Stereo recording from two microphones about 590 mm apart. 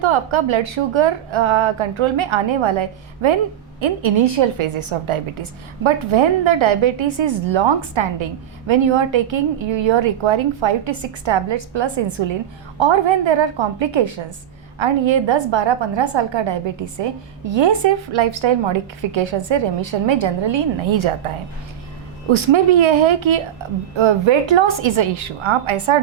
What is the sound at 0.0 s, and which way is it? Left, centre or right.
A woman's voice, right.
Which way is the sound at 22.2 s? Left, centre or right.
Right.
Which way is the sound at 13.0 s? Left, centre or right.
Right.